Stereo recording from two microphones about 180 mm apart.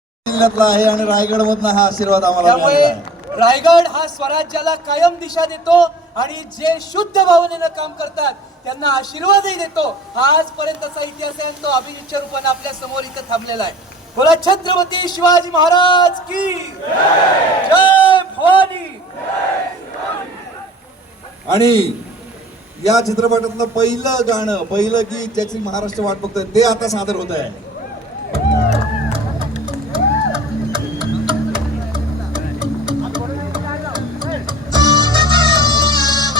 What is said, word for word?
जिल्ह्यातला आहे आणि रायगड मधून हा आशीर्वाद आम्हाला मिळाला आहे। रायगड हा स्वराज्याला कायम दिशा देतो आणि जे शुद्ध भावनेनं काम करतात त्यांना आशीर्वादही देतो। हा आजपर्यंतचा इतिहास आहे तो अभिजितच्या रूपाने आपल्या समोर इथं थांबलेला आहे। बोला छत्रपती शिवाजी महाराज की जय, जय भवानी। आणि या चित्रपटातलं पहिलं गाणं पहिलं गीत ज्याची महाराष्ट्र वाट बघतोय ते आता सादर होत आहे।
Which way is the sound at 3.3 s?
25° left (ahead or behind).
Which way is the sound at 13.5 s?
25° left (ahead or behind).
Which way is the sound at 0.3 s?
20° left (ahead or behind).